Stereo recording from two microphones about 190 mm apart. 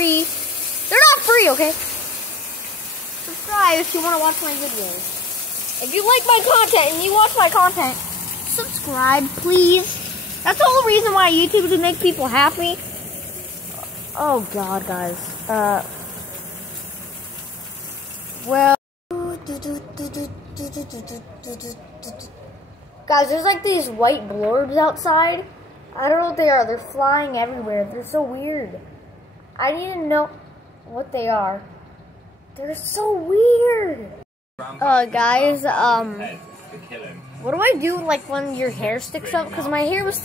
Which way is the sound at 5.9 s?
35° left (ahead or behind).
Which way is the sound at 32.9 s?
10° left (ahead or behind).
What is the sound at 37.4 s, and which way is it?
Speech, 10° right (ahead or behind).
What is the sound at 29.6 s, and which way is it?
A woman's voice, 15° left (ahead or behind).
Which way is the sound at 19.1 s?
Centre (ahead or behind).